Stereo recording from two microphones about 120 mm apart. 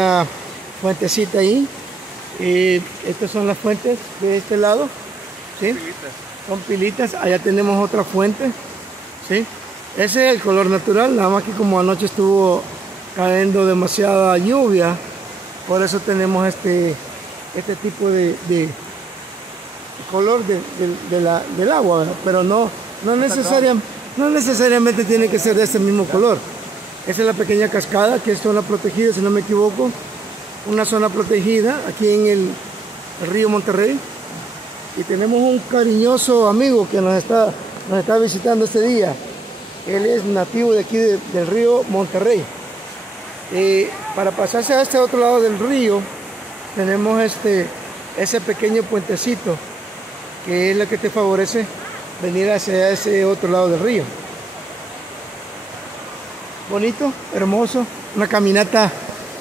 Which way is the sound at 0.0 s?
5° right (ahead or behind).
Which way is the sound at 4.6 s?
25° right (ahead or behind).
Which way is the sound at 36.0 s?
15° right (ahead or behind).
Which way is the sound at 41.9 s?
5° right (ahead or behind).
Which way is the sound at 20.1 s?
40° right (ahead or behind).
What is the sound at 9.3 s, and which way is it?
Speech, 15° right (ahead or behind).